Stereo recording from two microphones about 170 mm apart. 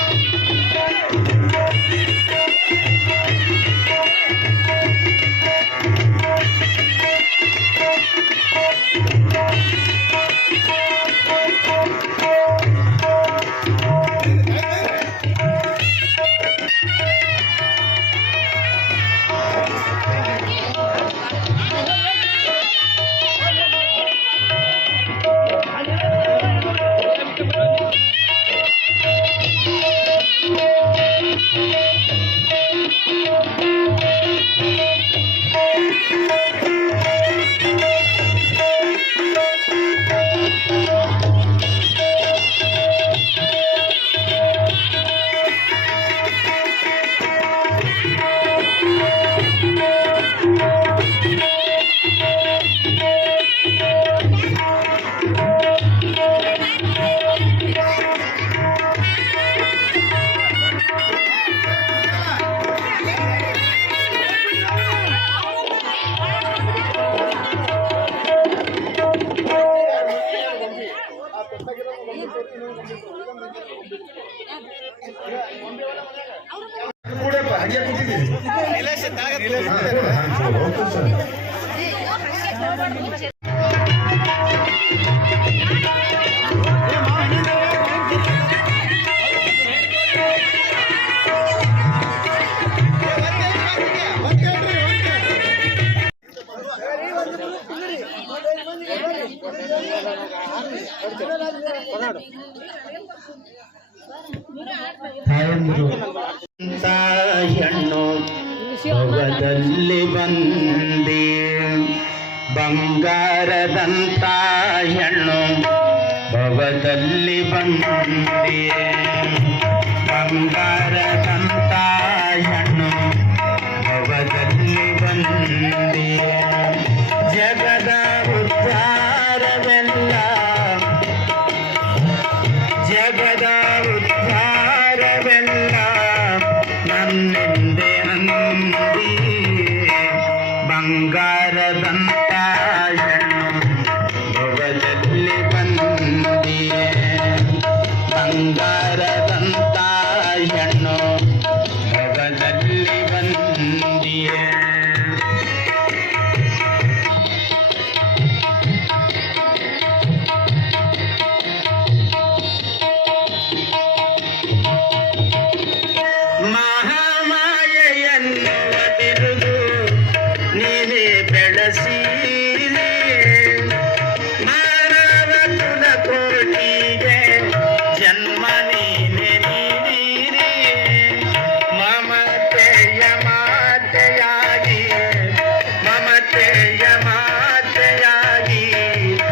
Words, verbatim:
ಹೆಣ್ಣು ಭೋಗದಲ್ಲಿ ಬಂದೆ ಬಂಗಾರದಂತ ಹೆಣ್ಣು ಭೋಗದಲ್ಲಿ ಬಂದೆ ಬಂಗಾರದಂತ ಹೆಣ್ಣು ಭೋಗದಲ್ಲಿ ಬಂದೆ ಜಗದ ಉದ್ಧಾರವೆಲ್ಲ ಜಗದ ಉದ್ಧಾರವೆಲ್ಲ ನನ್ನಿಂದೆ ಅಂದಿ ಬಂಗಾರದಂತ ಹೆಣ್ಣು ಭೋಗದಲ್ಲಿ ಬಂದಿ ಬಂಗಾರದಂತ ಹೆಣ್ಣು ಭೋಗದಲ್ಲಿ ಬಂದಿಯೇ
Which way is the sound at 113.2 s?
15° right (ahead or behind).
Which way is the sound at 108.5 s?
30° right (ahead or behind).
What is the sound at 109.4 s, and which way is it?
Speech, 35° right (ahead or behind).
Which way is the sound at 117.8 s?
20° right (ahead or behind).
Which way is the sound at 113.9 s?
5° right (ahead or behind).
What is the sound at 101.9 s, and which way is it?
Chatter, 45° left (ahead or behind).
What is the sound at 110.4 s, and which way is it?
Music, 20° right (ahead or behind).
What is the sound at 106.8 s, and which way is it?
Music, 40° right (ahead or behind).